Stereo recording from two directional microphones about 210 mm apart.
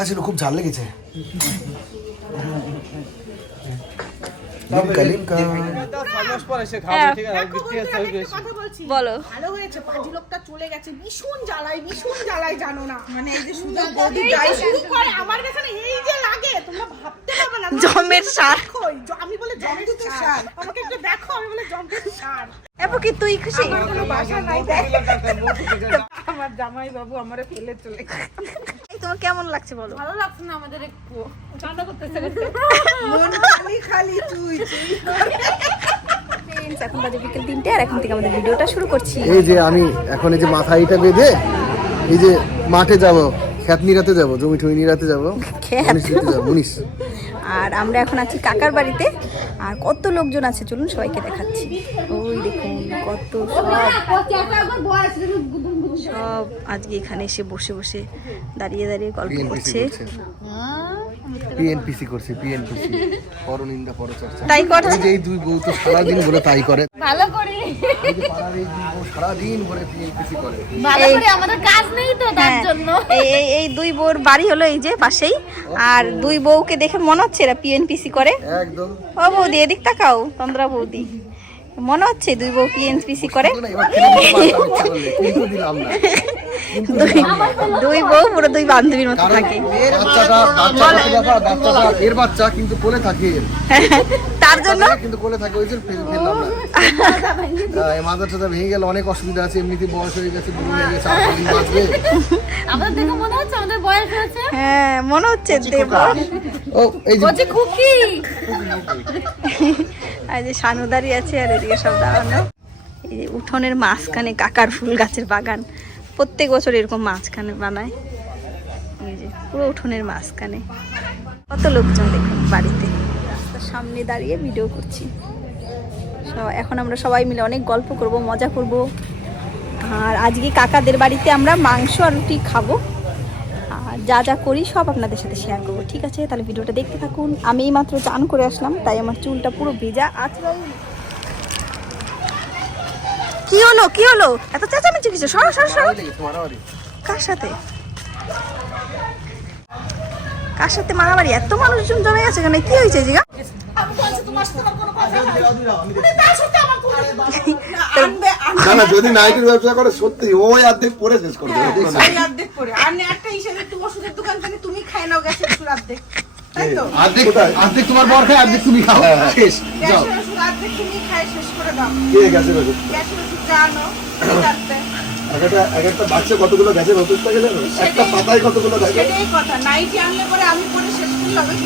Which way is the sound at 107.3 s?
5° left (ahead or behind).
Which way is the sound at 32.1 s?
Centre (ahead or behind).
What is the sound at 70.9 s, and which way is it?
Speech, 15° right (ahead or behind).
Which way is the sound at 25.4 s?
Centre (ahead or behind).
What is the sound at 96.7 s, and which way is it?
A woman's voice, 5° right (ahead or behind).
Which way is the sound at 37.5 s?
5° left (ahead or behind).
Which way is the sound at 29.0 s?
10° right (ahead or behind).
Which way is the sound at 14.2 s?
40° right (ahead or behind).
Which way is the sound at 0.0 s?
Centre (ahead or behind).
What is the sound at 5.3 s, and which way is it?
A woman's voice, 10° right (ahead or behind).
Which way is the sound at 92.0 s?
Centre (ahead or behind).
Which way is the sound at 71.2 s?
5° left (ahead or behind).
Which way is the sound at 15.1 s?
10° right (ahead or behind).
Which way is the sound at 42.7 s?
15° left (ahead or behind).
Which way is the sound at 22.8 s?
10° right (ahead or behind).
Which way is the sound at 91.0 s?
20° right (ahead or behind).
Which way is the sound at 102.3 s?
10° right (ahead or behind).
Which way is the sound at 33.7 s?
50° left (ahead or behind).